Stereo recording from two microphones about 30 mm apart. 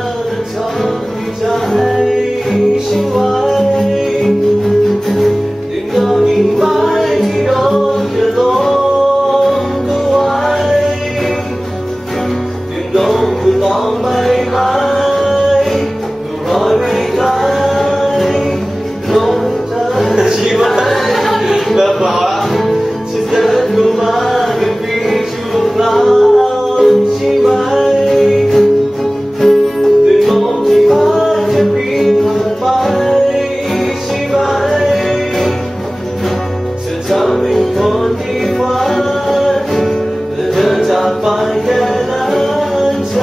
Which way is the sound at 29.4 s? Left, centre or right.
Centre.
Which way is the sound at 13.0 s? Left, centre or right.
Centre.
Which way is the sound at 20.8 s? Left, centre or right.
Centre.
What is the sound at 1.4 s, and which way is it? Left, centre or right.
Music, centre.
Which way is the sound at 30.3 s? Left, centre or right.
Centre.